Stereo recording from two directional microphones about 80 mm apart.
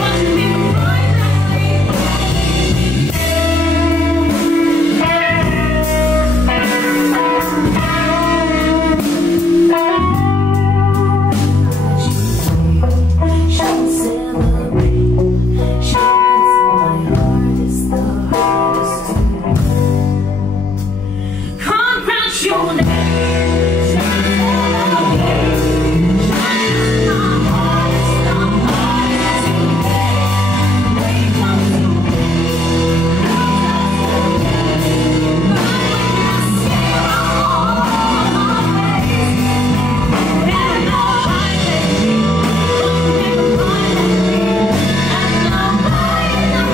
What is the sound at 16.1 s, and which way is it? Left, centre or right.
Music, left.